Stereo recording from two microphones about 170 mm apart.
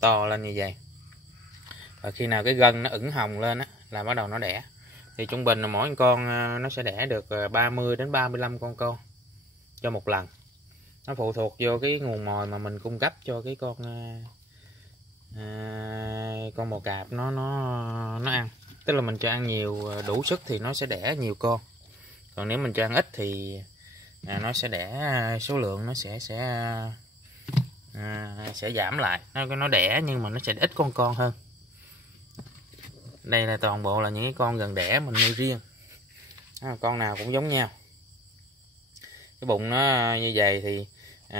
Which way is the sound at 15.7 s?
15° right (ahead or behind).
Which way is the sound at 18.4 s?
15° right (ahead or behind).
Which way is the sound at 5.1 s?
15° right (ahead or behind).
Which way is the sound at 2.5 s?
15° right (ahead or behind).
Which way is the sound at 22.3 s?
5° right (ahead or behind).